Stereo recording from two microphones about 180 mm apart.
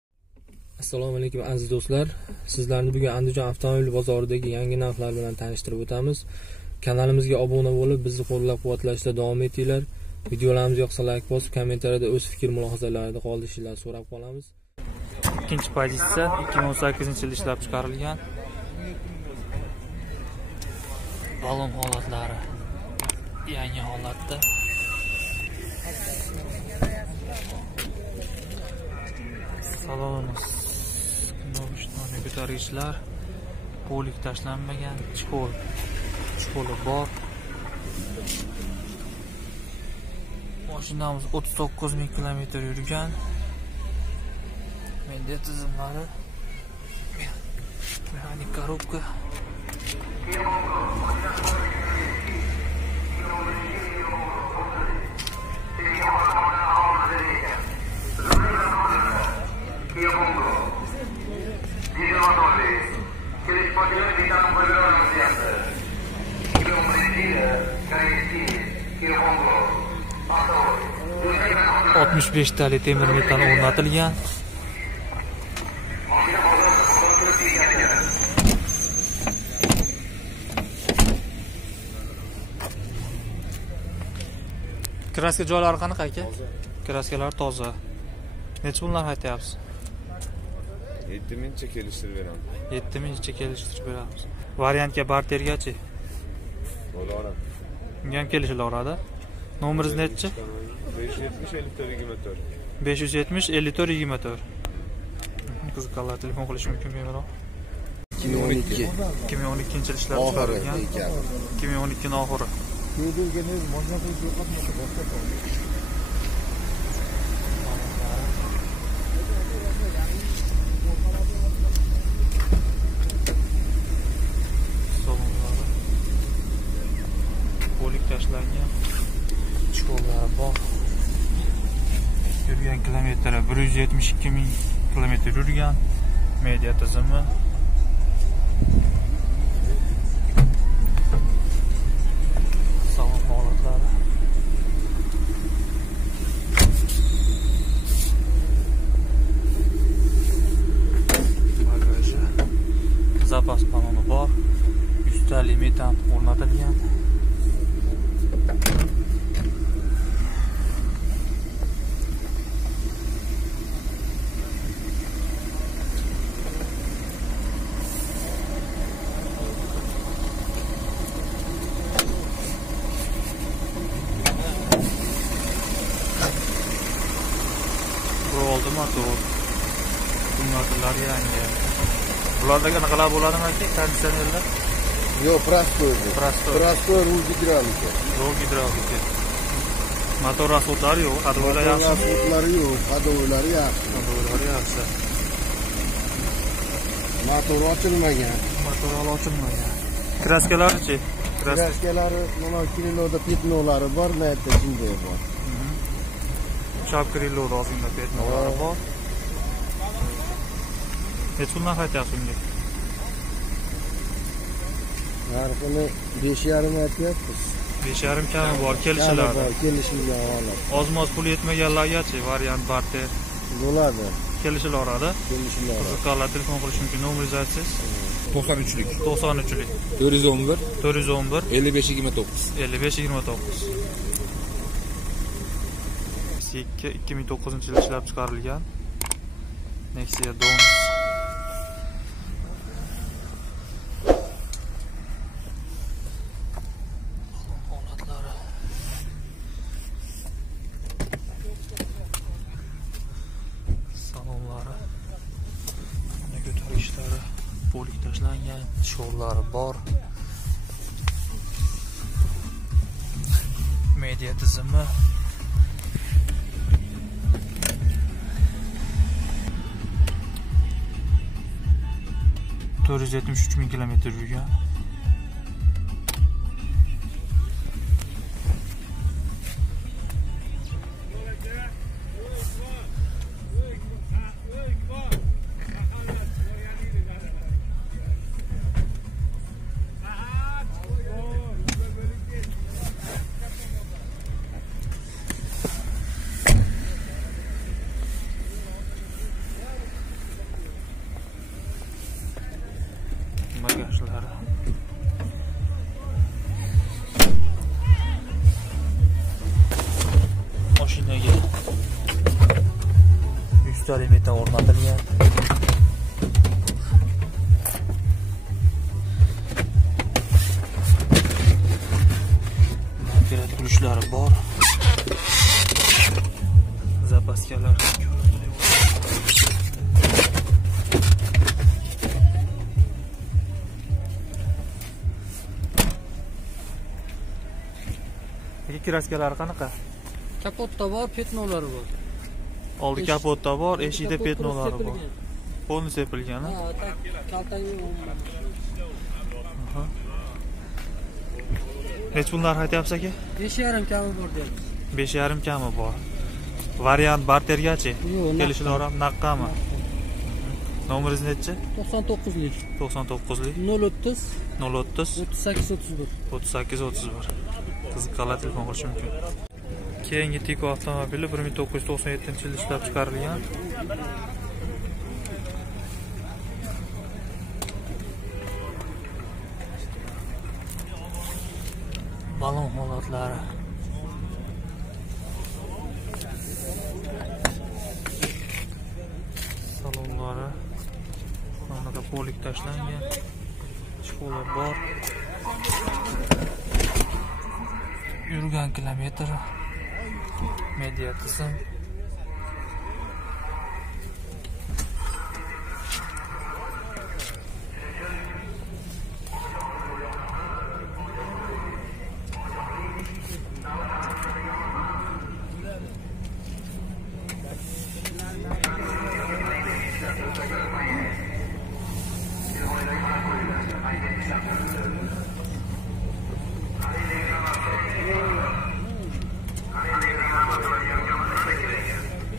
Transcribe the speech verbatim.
Assalomu alaykum aziz do'stlar. Sizlarni bugun Andijon avtomobil bozoridagi yangi narxlar bilan tanishtirib o'tamiz. Kanalimizga obuna bo'lib, bizni qo'llab-quvvatlashda davom etinglar. Videolarimiz yoqsa like bosib, kommentariyada o'z fikr-mulohazalaringizni qoldirishinglarni so'rab qolamiz. Ikkinchi pozitsiya ikki ming o'n sakkizinchi yil ishlab chiqarilgan. Balon holatlari yangi holatda. Salonimiz no'shtaning ko'targichlar, polik tashlanmagan, chqol, chqoli bor. Mashinamiz o'ttiz to'qqiz ming kilometr yurgan. Menda tizimlari mexanik korobka. oltmish besh tali temir metan o'rnatilgan. Kraska joylari qanaqa aka? Kraskalar toza. Necha pullar aytyapsiz? yetti mingcha kelishtirib beramiz. yetti mingcha kelishtirib beramiz. Variantga bartergachi? Bo'laveradi. Unga ham kelishilaveradi. Nomeringiz nechi? besh yuz yetmish ellik to'rt yigirma to'rt. besh yuz yetmish ellik to'rt yigirma to'rt. Qiziqlar telefon qilish mumkin bemalol. ikki ming o'n ikki. ikki ming o'n ikkinchi yil ishlab chiqarilgan. ikki ming o'n ikkining oxiri. Salonlari polik tashlangan. Chqollar bor. Yurgan kilometri bir yuz yetmish ikki ming kilometr yurgan. Media tizimi. Salon holatlari. Bagaji. Zapas panoni bor. yuz tali metan o'rnatilgan. Motor. Motorlar yangi. Bulardagi qanaqa bo'ladimi aka? Konditsionerlar? Yo'q, prostoy. Prostoy. Prostoy rul gidravlika. Rul gidravlika. Motor rasodlari yo'q, hadovoylari yaxshi. Rasodlari yo'q, hadovoylari yaxshi. Hadovoylari yaxshi. Motor ochilmagan. Motor ochilmagan. Kraskalari-chi? Kraskalari mana kiriloda petnolari bor, naytda shunday bor. Chap krilloda oldinda petnolari bor. Necha puldan aytyapsiz unga? Narxini besh yarim aytyapmiz. besh yarim kami bor, kelishilardi. Kelishilgan holat. Ozmoz pul yetmaganlargachi variant barter bo'ladi. Kelishilaveradi. Kelishilaveradi. Qiziqqanlar telefon qilish mumkin. Nomeringizni aytsangiz? to'qson uchlik. to'qson uchlik. to'rt yuz o'n bir. to'rt yuz o'n bir. ellik besh yigirma to'qqiz. ellik besh yigirma to'qqiz. Nexia ikki ikki ming to'qqizinchi yil ishlab chiqarilgan Nexia Dons. Holatlari salonlari, ko'tarishlari bo'lik tashlangan, sho'rlari bor. Media tizimi, to'rt yuz yetmish uch ming kilometr yurgan. Bagajlari, mashinaga yuztalik metal o'rnatilgan. Kerak turishlari bor. Zapaskalar Kiraskalari qanaqa? Kapotda bor, petnolari bor. Oldi kapotda bor, eshikda petnolari bor. Qo'lni sepilgan, ha? Ha, kaltaga bo'lgan. Aha. Nech pul narx aytyapsiz aka? besh yarim kami bor deyapsiz. besh yarim kami bor. Variant bartergachi? Kelishlar ham naqqami? Nomeringiz nechi? to'qson to'qqizlik. to'qson to'qqizlik. nol o'ttiz. nol o'ttiz. o'ttiz sakkiz o'ttiz bir. o'ttiz sakkiz o'ttiz bir. Qiziqqanlar telefon qilish mumkin. Keyingi Tiko avtomobili bir ming to'qqiz yuz to'qson yettinchi yilda ishlab chiqarilgan. Balon holatlari. Salonlari bunaqa polik tashlangan. Shkolar bor. Yurgan kilometr, media tizim,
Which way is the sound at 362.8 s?
Centre (ahead or behind).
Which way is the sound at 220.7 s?
5° right (ahead or behind).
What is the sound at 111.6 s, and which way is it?
A man's voice, 5° right (ahead or behind).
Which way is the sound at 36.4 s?
20° right (ahead or behind).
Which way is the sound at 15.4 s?
5° right (ahead or behind).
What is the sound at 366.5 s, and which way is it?
Speech, centre (ahead or behind).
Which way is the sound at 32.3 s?
5° right (ahead or behind).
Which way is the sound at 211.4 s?
5° right (ahead or behind).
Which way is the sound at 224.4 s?
5° right (ahead or behind).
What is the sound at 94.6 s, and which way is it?
A man's voice, 10° right (ahead or behind).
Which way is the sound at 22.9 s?
Centre (ahead or behind).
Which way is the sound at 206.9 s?
10° right (ahead or behind).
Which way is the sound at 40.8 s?
25° right (ahead or behind).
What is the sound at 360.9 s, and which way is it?
Speech, 5° right (ahead or behind).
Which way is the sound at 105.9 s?
10° right (ahead or behind).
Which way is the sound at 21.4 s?
5° right (ahead or behind).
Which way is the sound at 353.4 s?
50° left (ahead or behind).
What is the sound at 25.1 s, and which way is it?
Vehicle, 45° right (ahead or behind).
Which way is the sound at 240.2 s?
Centre (ahead or behind).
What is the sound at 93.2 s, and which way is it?
A man's voice, 5° right (ahead or behind).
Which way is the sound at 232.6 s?
Centre (ahead or behind).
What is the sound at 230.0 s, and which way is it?
Speech, 50° right (ahead or behind).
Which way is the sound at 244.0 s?
Centre (ahead or behind).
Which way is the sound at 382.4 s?
Centre (ahead or behind).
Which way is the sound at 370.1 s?
5° right (ahead or behind).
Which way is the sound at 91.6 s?
55° left (ahead or behind).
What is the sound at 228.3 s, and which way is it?
Speech, 50° right (ahead or behind).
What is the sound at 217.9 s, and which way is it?
Speech, 5° right (ahead or behind).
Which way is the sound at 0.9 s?
5° right (ahead or behind).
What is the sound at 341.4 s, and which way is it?
Vehicle, 25° right (ahead or behind).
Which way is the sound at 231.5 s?
45° right (ahead or behind).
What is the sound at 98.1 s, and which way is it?
A man's voice, 5° right (ahead or behind).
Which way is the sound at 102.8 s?
5° right (ahead or behind).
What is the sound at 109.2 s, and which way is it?
A man's voice, 5° right (ahead or behind).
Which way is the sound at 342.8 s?
5° right (ahead or behind).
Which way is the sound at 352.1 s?
Centre (ahead or behind).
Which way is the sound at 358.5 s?
Centre (ahead or behind).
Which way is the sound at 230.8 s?
Centre (ahead or behind).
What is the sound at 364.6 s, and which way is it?
Speech, centre (ahead or behind).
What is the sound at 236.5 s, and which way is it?
Speech, 10° right (ahead or behind).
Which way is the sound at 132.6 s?
10° right (ahead or behind).